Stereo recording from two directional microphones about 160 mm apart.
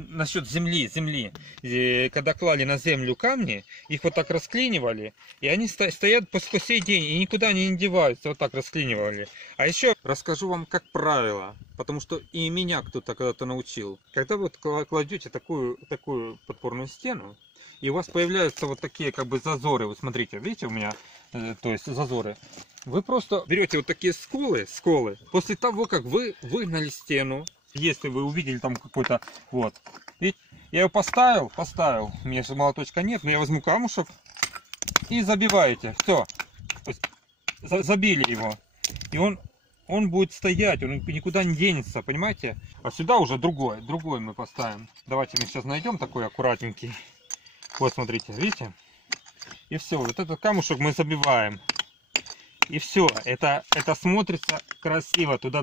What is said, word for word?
Насчет земли, земли. Когда клали на землю камни, их вот так расклинивали, и они стоят по сей день, и никуда они не деваются, вот так расклинивали. А еще расскажу вам как правило, потому что и меня кто-то когда-то научил. Когда вы кладете такую, такую подпорную стену, и у вас появляются вот такие как бы зазоры, вот смотрите, видите у меня, э, то есть зазоры. Вы просто берете вот такие сколы, сколы, после того, как вы выгнали стену, если вы увидели там какой-то, вот, видите, я его поставил, поставил, у меня же молоточка нет, но я возьму камушек и забиваете, все, то есть, забили его, и он, он будет стоять, он никуда не денется, понимаете? А сюда уже другой, другой мы поставим. Давайте мы сейчас найдем такой аккуратненький, вот смотрите, видите, и все, вот этот камушек мы забиваем. И все, это, это смотрится красиво. Туда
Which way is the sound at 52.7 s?
40° right (ahead or behind).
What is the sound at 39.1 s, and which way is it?
A man's voice, 50° right (ahead or behind).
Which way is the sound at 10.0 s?
25° right (ahead or behind).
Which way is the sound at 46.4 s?
45° right (ahead or behind).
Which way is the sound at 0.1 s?
30° right (ahead or behind).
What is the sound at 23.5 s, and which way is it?
Speech, 60° right (ahead or behind).